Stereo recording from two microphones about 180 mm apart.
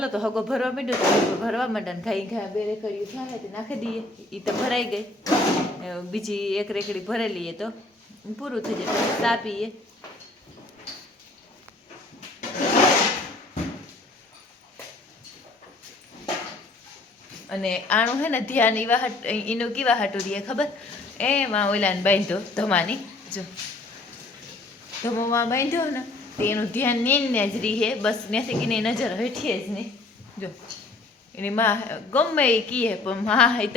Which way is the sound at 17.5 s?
5° left (ahead or behind).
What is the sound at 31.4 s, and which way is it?
A woman's voice, 10° left (ahead or behind).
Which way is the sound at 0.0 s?
5° right (ahead or behind).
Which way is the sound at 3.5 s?
Centre (ahead or behind).